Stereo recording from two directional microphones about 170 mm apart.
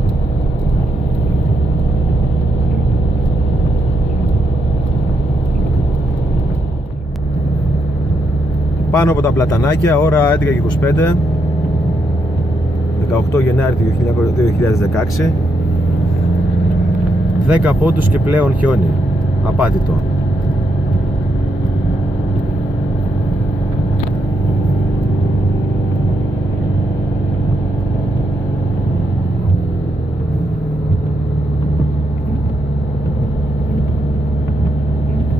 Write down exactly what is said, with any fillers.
Πάνω από τα πλατανάκια, ώρα έντεκα και είκοσι πέντε, δεκαοκτώ Γενάρη του δύο χιλιάδες δεκαέξι. δέκα πόντους και πλέον χιόνι. Απάτητο.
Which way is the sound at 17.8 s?
10° right (ahead or behind).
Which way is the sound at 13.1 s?
15° left (ahead or behind).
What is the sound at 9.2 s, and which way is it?
Speech, 20° left (ahead or behind).